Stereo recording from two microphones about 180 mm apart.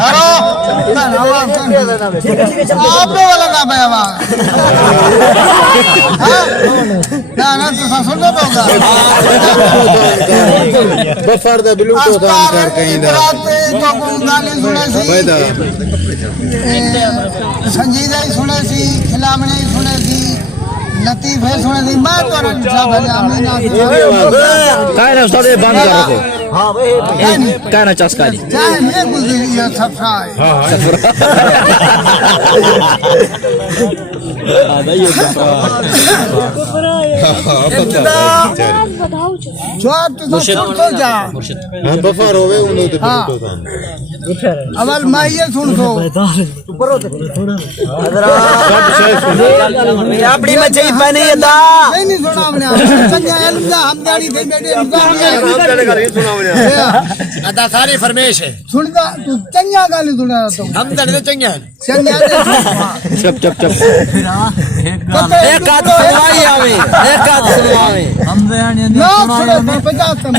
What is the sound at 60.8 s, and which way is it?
Speech, 20° left (ahead or behind).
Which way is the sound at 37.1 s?
65° left (ahead or behind).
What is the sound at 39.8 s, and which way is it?
Speech, 5° left (ahead or behind).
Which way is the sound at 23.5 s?
5° left (ahead or behind).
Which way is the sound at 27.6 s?
55° left (ahead or behind).